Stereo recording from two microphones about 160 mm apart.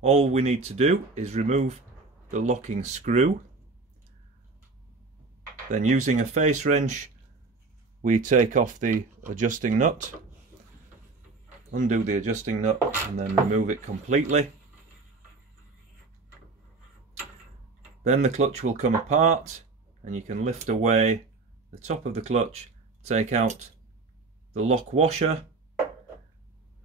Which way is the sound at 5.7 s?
50° right (ahead or behind).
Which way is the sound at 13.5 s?
50° right (ahead or behind).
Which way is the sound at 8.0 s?
55° right (ahead or behind).